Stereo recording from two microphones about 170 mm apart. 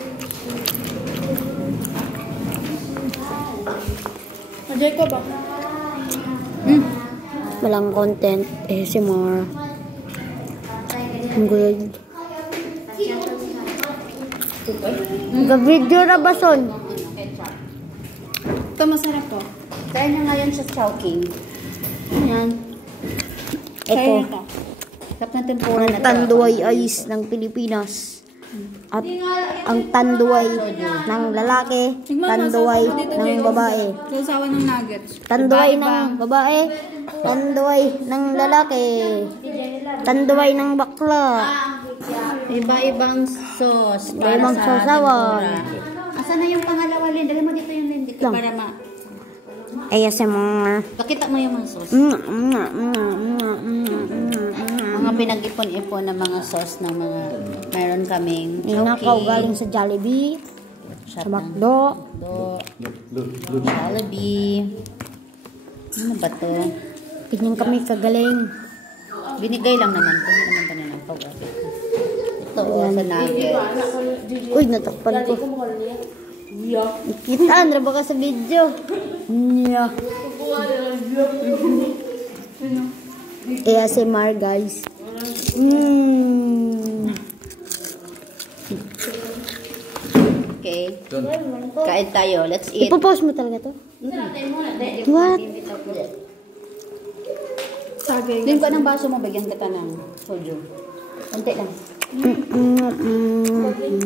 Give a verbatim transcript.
Ajay ko ba? Hmm. Walang content. A S M R. Good. Nag-video na ba, Son? Ito masarap po. Kaya na ngayon sa Chowking. Ayan. Ito. Sarap na tempura na ito. Ang tanduay ice ng Pilipinas. At ang tanduay ng lalaki, tanduay ng babae. Tanduay ng babae, tanduay ng lalaki, tanduay ng bakla. Iba-ibang sauce. Iba-ibang sausawan. Asa na yung pangalawa, Lynn? Dali mo dito yung Lynn. Dito para ma... A S M R. Pakita mo yung mga sauce. Mga pinag-ipon-ipon na mga sauce ng mga... Mayroon kaming Chowking. Nakaw galing sa Jollibee. Sa Macdo. Jollibee. Ano ba to? Ganyan kami kagaling. Binigay lang naman to. Hindi naman tayo nakaw galing. Ito o sa nugget. Uy, natakpan ko. Kita, Andra, baka sa video. Yeah. A S M R, guys. Mm. Okay. Kain tayo. Let's eat. Ipopost mo talaga to? What? Din ko ng baso mo, bagyan kita ng soju. Konti lang. Mm -mm -mm.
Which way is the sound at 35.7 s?
30° right (ahead or behind).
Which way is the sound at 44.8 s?
10° right (ahead or behind).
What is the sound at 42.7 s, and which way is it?
A woman's voice, 65° left (ahead or behind).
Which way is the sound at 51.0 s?
40° left (ahead or behind).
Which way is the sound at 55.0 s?
10° left (ahead or behind).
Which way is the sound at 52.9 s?
30° right (ahead or behind).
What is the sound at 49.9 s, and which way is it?
A woman's voice, 10° right (ahead or behind).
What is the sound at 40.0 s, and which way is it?
Speech, 10° right (ahead or behind).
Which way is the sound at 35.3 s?
15° right (ahead or behind).